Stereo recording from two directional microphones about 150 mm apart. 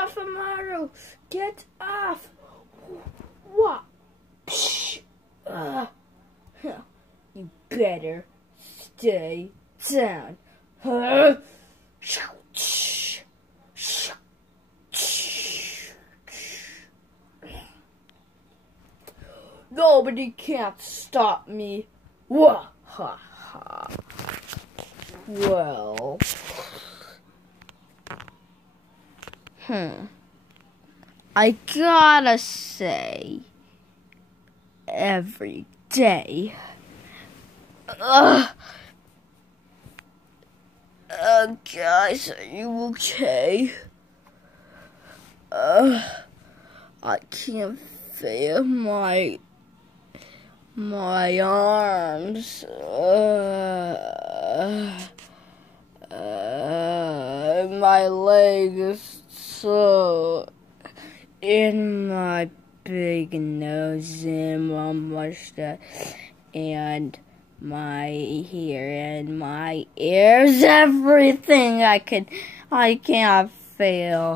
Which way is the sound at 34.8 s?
15° right (ahead or behind).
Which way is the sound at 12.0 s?
15° right (ahead or behind).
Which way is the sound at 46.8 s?
35° right (ahead or behind).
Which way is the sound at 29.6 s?
20° right (ahead or behind).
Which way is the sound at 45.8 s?
30° right (ahead or behind).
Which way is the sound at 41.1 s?
Centre (ahead or behind).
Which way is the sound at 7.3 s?
15° right (ahead or behind).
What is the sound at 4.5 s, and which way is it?
Sneeze, 20° right (ahead or behind).